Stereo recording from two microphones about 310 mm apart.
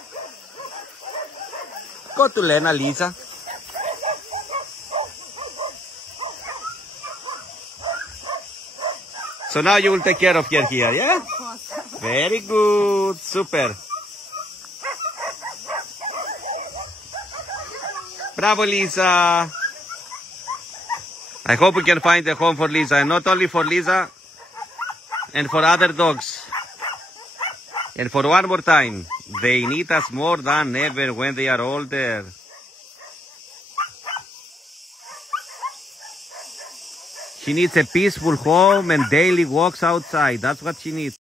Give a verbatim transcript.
Quanto lei na Lisa? So now you will take care of your hair, yeah? Very good, super. Bravo, Lisa. I hope we can find a home for Lisa, and not only for Lisa, and for other dogs. And for one more time, they need us more than ever when they are older. She needs a peaceful home and daily walks outside. That's what she needs.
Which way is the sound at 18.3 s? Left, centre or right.
Centre.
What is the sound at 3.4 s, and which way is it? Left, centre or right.
Bow-wow, right.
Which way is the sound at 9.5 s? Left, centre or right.
Centre.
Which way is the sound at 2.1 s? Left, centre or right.
Centre.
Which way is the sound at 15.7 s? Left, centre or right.
Centre.